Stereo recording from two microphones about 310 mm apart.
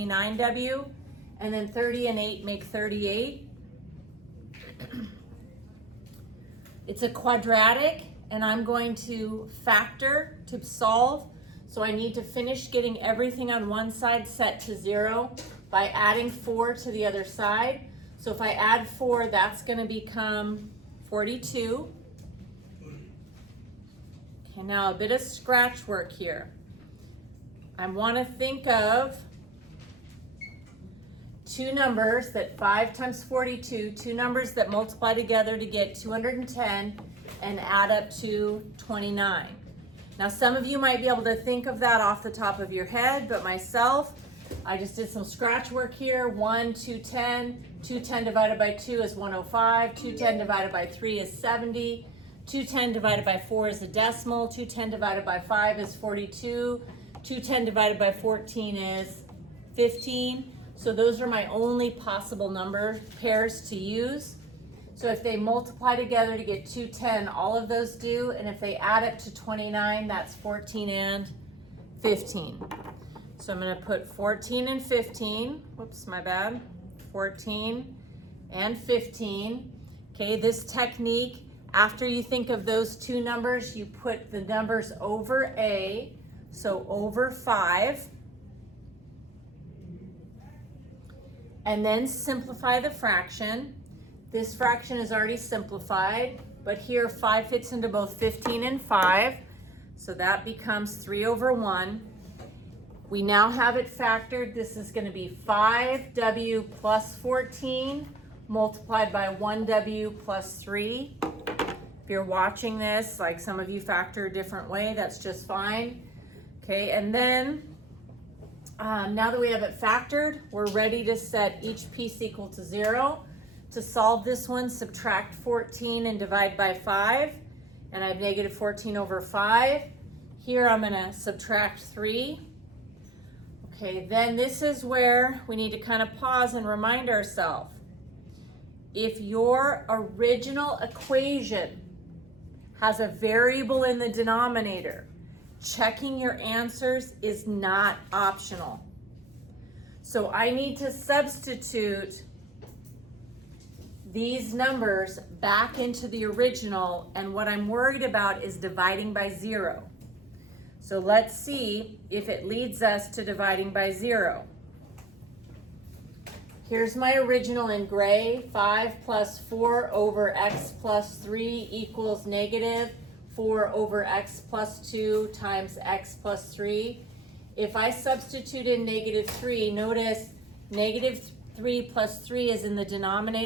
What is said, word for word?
twenty-nine W, and then thirty and eight make thirty-eight. It's a quadratic, and I'm going to factor to solve. So I need to finish getting everything on one side set to zero by adding four to the other side. So if I add four, that's going to become forty-two. Okay, now a bit of scratch work here. I want to think of two numbers that five times forty-two, two numbers that multiply together to get two hundred ten and add up to twenty-nine. Now some of you might be able to think of that off the top of your head, but myself, I just did some scratch work here. one, two, ten. two ten divided by two is one hundred five. two ten divided by three is seventy. two ten divided by four is a decimal. two ten divided by five is forty-two. two ten divided by fourteen is fifteen. So those are my only possible number pairs to use. So if they multiply together to get two hundred ten, all of those do. And if they add up to twenty-nine, that's fourteen and fifteen. So I'm going to put fourteen and fifteen. Whoops, my bad. fourteen and fifteen. Okay, this technique, after you think of those two numbers, you put the numbers over A. So over five. And then simplify the fraction. This fraction is already simplified, but here five fits into both fifteen and five. So that becomes three over one. We now have it factored. This is going to be five W plus fourteen multiplied by one W plus three. If you're watching this, like some of you factor a different way, that's just fine. Okay, and then um, now that we have it factored, we're ready to set each piece equal to zero. To solve this one, subtract fourteen and divide by five, and I have negative fourteen over five. Here I'm going to subtract three. Okay, then this is where we need to kind of pause and remind ourselves. If your original equation has a variable in the denominator, checking your answers is not optional. So I need to substitute these numbers back into the original, and what I'm worried about is dividing by zero. So let's see if it leads us to dividing by zero. Here's my original in gray. five plus four over x plus three equals negative four over x plus two times x plus three. If I substitute in negative three, notice negative three plus three is in the denominator.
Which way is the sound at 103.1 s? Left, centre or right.
Centre.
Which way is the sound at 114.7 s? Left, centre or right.
Centre.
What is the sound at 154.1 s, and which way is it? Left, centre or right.
A woman's voice, centre.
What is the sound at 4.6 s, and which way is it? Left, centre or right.
Cough, centre.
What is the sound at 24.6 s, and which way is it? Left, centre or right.
A woman's voice, centre.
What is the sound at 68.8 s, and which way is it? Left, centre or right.
A woman's voice, centre.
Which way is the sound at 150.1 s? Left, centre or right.
Centre.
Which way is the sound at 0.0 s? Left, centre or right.
Centre.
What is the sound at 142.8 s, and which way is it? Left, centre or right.
A woman's voice, centre.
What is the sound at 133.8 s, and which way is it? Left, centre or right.
A woman's voice, centre.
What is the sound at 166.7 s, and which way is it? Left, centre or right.
Speech, centre.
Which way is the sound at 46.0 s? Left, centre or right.
Centre.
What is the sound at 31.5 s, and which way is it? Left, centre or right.
A woman's voice, centre.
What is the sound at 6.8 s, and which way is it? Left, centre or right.
A woman's voice, centre.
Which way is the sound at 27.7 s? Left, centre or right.
Centre.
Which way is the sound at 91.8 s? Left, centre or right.
Centre.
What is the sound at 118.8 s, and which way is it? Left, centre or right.
A woman's voice, centre.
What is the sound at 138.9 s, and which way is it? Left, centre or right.
A woman's voice, centre.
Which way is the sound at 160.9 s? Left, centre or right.
Centre.